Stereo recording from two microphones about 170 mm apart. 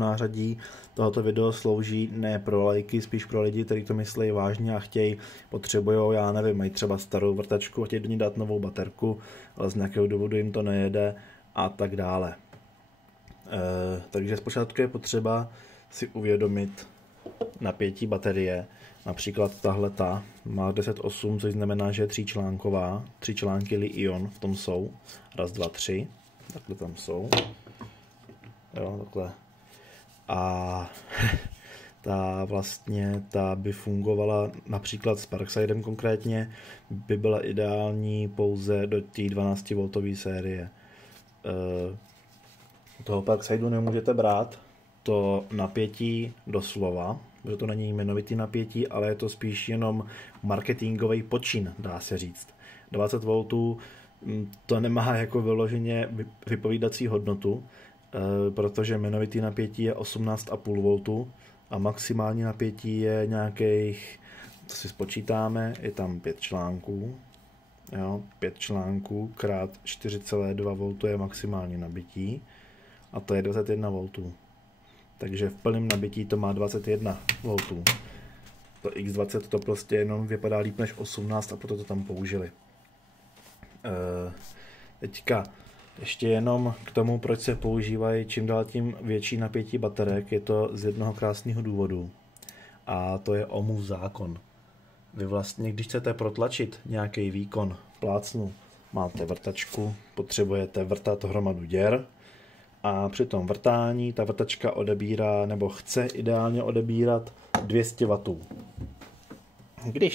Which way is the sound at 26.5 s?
15° left (ahead or behind).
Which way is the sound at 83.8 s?
10° right (ahead or behind).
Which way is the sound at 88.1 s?
10° left (ahead or behind).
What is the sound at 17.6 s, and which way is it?
Speech, 5° left (ahead or behind).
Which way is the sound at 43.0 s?
15° right (ahead or behind).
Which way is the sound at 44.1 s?
20° right (ahead or behind).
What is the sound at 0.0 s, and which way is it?
Speech, 20° left (ahead or behind).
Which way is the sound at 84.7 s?
5° left (ahead or behind).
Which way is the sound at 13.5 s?
20° left (ahead or behind).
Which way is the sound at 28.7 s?
5° left (ahead or behind).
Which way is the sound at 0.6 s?
30° left (ahead or behind).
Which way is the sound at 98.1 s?
15° right (ahead or behind).